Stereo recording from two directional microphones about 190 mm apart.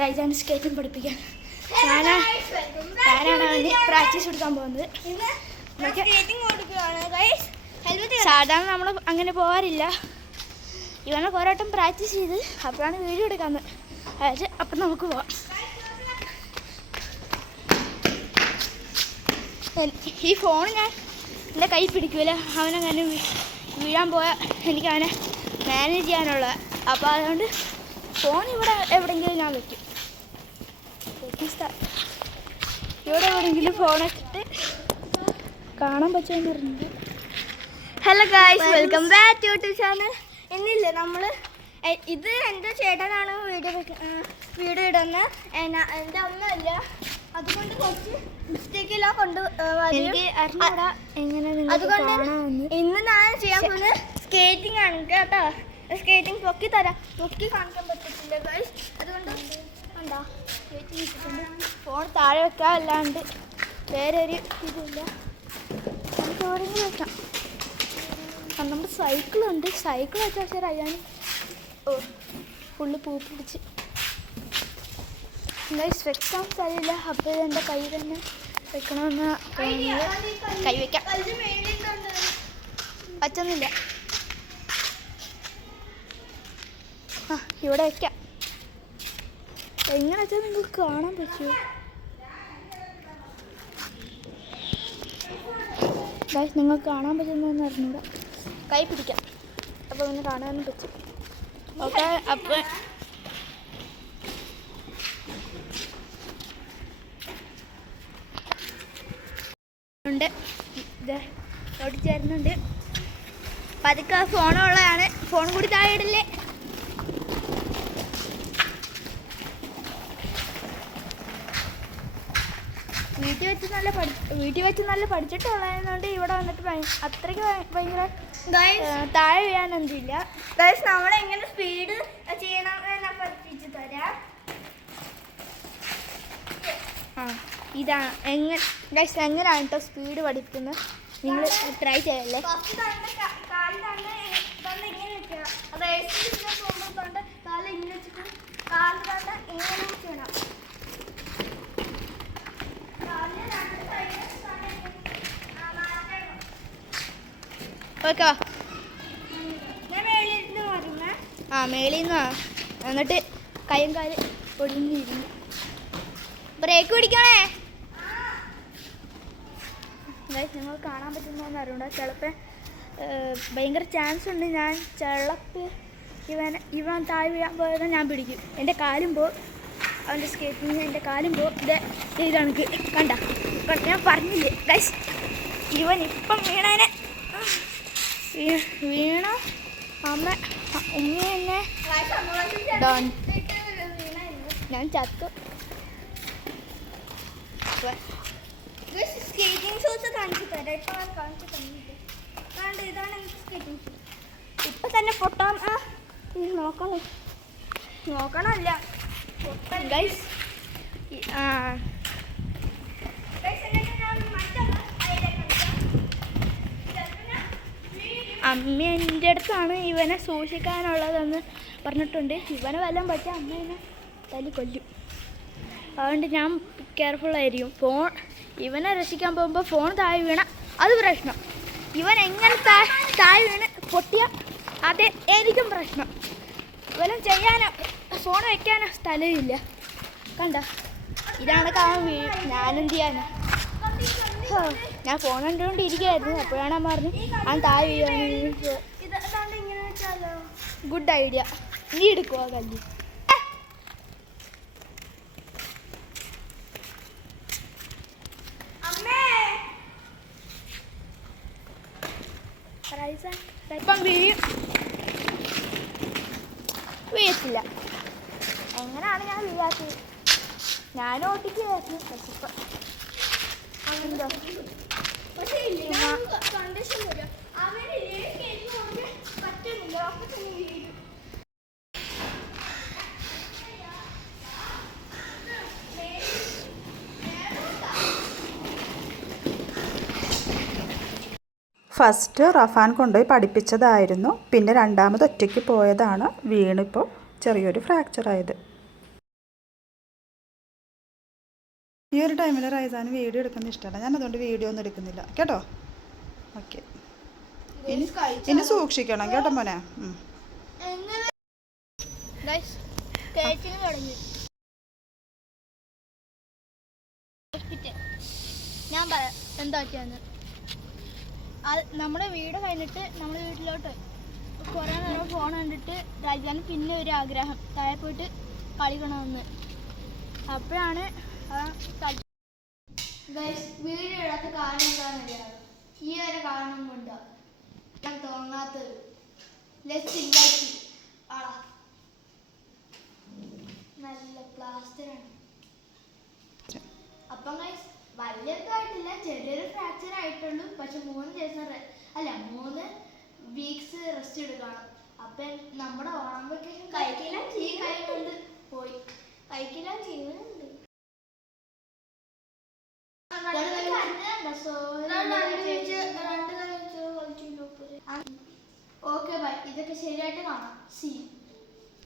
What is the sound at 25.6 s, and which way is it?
A woman's voice, centre (ahead or behind).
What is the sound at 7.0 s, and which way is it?
A child's voice, 15° left (ahead or behind).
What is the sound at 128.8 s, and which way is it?
Speech, centre (ahead or behind).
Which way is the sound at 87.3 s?
15° left (ahead or behind).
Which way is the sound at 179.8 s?
5° left (ahead or behind).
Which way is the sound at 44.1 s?
65° left (ahead or behind).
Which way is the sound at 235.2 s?
25° right (ahead or behind).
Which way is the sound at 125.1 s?
10° right (ahead or behind).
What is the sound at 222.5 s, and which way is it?
Speech, 10° right (ahead or behind).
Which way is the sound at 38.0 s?
Centre (ahead or behind).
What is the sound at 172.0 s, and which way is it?
A woman's voice, 5° left (ahead or behind).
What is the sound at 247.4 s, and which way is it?
A child's voice, 15° left (ahead or behind).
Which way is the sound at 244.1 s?
20° left (ahead or behind).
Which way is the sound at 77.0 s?
20° left (ahead or behind).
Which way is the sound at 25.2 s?
25° left (ahead or behind).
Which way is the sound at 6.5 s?
10° left (ahead or behind).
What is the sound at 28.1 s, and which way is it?
A woman's voice, 5° right (ahead or behind).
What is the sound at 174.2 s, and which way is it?
A woman's voice, 10° left (ahead or behind).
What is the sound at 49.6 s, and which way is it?
Speech, 10° left (ahead or behind).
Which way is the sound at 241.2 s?
15° right (ahead or behind).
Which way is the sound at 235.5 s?
5° right (ahead or behind).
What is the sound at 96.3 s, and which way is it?
Speech, 20° right (ahead or behind).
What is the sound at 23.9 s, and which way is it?
Speech, 10° left (ahead or behind).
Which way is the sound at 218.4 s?
5° left (ahead or behind).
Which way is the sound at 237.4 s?
10° right (ahead or behind).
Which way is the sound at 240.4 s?
20° left (ahead or behind).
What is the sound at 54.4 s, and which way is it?
Speech, 55° left (ahead or behind).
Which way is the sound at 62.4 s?
10° left (ahead or behind).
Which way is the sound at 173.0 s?
30° left (ahead or behind).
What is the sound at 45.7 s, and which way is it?
Child singing, 15° right (ahead or behind).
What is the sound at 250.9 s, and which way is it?
A child's voice, 15° left (ahead or behind).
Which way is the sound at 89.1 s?
40° right (ahead or behind).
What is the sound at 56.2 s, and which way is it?
A woman's voice, 40° left (ahead or behind).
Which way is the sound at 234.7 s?
5° right (ahead or behind).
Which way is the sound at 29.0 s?
20° left (ahead or behind).